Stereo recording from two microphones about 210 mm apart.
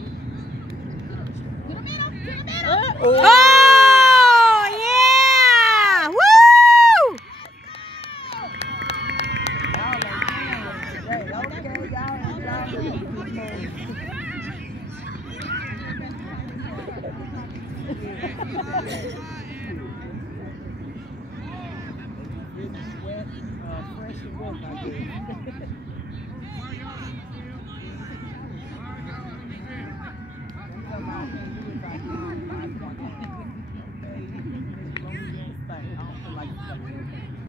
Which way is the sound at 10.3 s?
35° left (ahead or behind).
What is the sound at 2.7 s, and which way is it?
Speech, 30° left (ahead or behind).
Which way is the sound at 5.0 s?
Centre (ahead or behind).